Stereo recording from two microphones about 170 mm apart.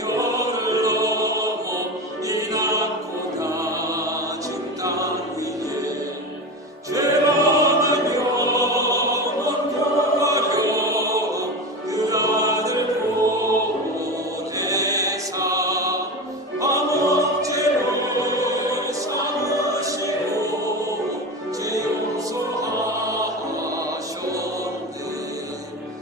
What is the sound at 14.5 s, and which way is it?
Music, 20° right (ahead or behind).